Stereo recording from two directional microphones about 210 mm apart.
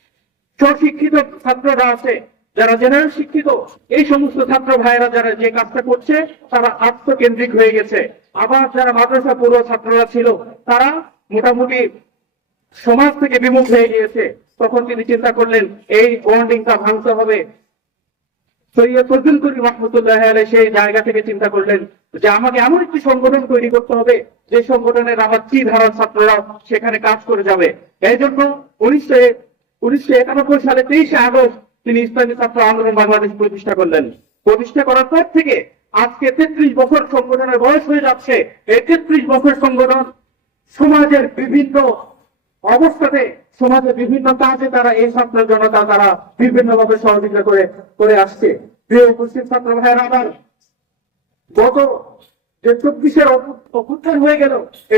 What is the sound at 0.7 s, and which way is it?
A man's voice, 55° left (ahead or behind).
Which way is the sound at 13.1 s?
55° left (ahead or behind).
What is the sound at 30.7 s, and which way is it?
A man's voice, 50° left (ahead or behind).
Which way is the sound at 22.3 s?
55° left (ahead or behind).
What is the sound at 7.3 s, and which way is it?
A man's voice, 55° left (ahead or behind).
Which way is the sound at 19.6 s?
60° left (ahead or behind).